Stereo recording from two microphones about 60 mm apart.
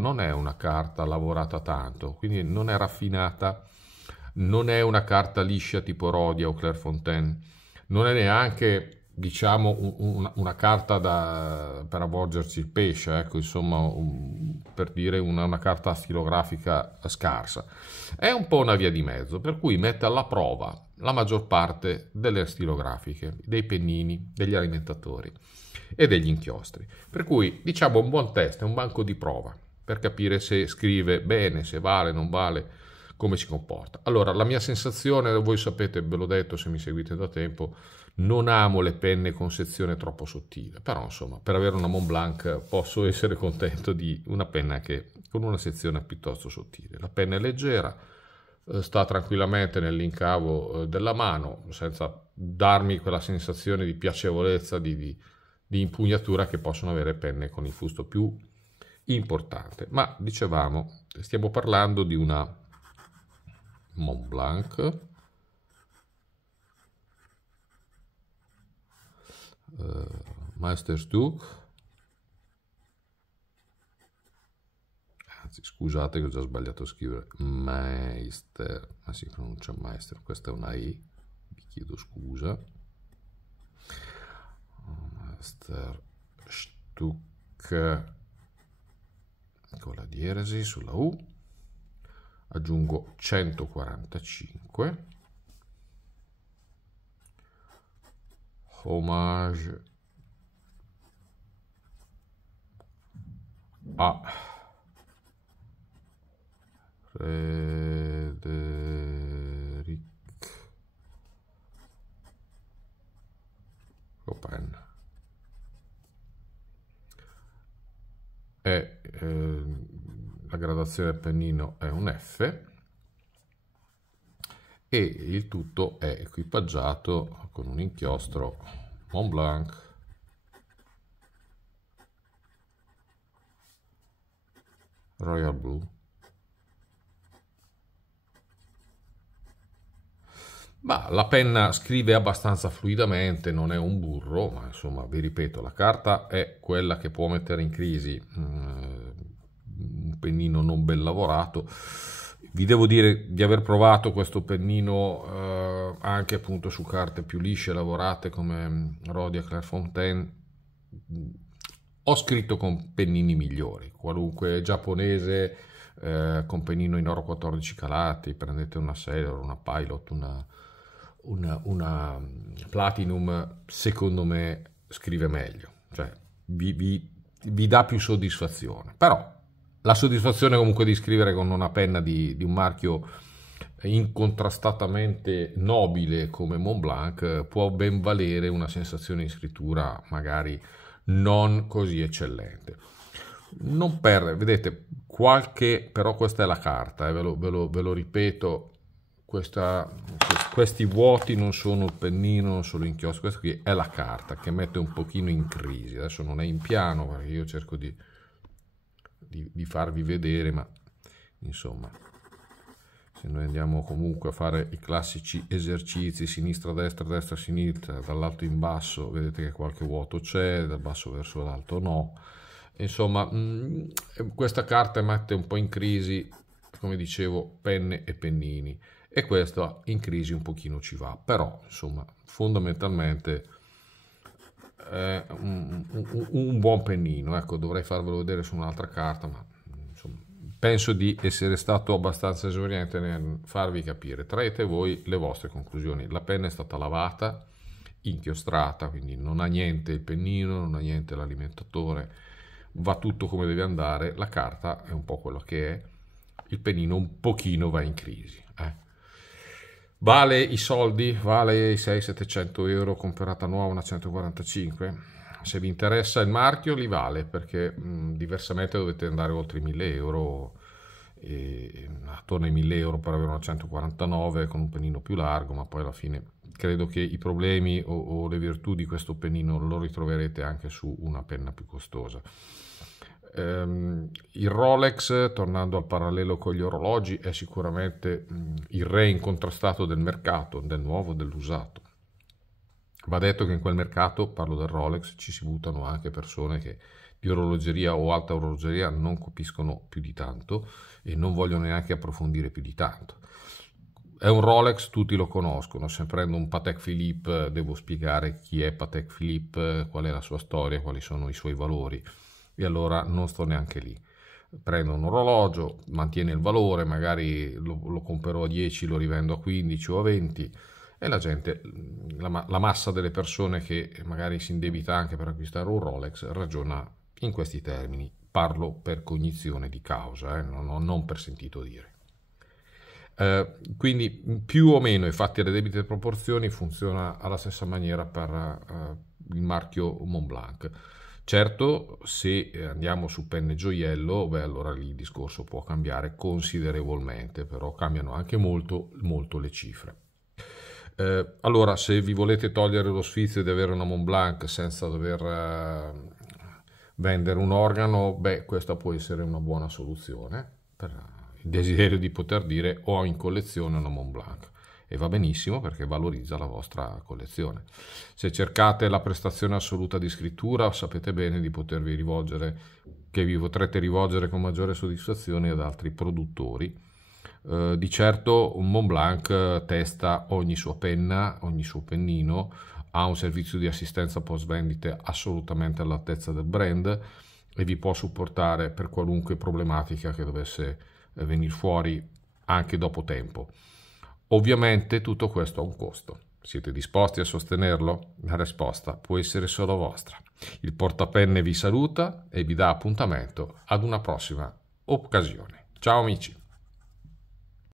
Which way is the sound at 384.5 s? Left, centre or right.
Centre.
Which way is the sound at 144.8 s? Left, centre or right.
Right.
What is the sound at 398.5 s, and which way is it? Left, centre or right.
Speech, centre.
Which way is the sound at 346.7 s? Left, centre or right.
Centre.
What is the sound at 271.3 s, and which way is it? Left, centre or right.
Speech, right.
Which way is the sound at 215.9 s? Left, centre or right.
Right.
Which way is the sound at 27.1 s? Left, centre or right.
Right.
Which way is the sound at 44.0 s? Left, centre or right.
Right.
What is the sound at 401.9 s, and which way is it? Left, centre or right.
Speech, centre.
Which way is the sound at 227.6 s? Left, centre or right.
Right.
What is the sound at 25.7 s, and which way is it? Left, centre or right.
Speech, centre.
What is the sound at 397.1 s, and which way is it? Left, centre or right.
Speech, right.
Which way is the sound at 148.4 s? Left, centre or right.
Right.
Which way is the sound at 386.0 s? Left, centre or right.
Centre.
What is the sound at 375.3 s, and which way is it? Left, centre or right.
Speech, left.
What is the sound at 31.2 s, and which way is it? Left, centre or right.
Speech, right.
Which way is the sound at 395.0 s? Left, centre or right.
Centre.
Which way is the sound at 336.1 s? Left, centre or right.
Right.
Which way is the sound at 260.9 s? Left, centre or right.
Right.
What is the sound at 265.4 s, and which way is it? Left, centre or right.
Speech, right.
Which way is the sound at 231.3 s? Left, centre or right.
Right.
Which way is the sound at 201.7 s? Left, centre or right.
Right.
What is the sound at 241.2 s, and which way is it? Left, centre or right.
Speech, right.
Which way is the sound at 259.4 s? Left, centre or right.
Centre.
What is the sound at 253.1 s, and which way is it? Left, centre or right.
Speech, right.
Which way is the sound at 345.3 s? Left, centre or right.
Right.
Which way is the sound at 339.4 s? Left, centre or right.
Centre.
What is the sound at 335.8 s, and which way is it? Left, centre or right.
Speech, right.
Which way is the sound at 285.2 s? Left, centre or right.
Right.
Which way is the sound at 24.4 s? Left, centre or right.
Right.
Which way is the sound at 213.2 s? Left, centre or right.
Right.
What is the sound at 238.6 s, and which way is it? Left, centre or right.
Speech, right.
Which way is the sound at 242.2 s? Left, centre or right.
Centre.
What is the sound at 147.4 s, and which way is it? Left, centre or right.
Speech, right.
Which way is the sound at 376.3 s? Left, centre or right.
Right.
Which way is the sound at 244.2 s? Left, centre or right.
Centre.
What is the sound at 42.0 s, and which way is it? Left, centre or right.
Speech, centre.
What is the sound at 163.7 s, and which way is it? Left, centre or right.
Speech, right.